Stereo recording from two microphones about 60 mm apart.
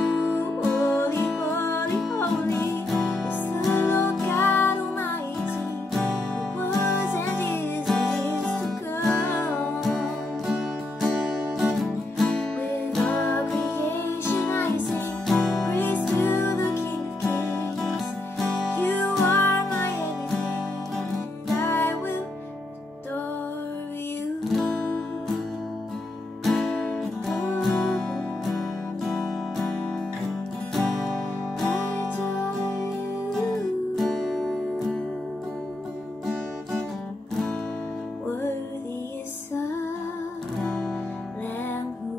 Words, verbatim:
Holy, holy, holy is the Lord God Almighty, who was and is and is to come. With all creation I sing praise to the King of Kings. You are my everything, and I will adore you. Worthy is the Lamb who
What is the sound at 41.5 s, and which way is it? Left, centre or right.
Music, left.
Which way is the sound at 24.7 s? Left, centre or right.
Left.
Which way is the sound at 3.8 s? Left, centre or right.
Left.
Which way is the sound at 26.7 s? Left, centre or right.
Left.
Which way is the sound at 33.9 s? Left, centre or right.
Centre.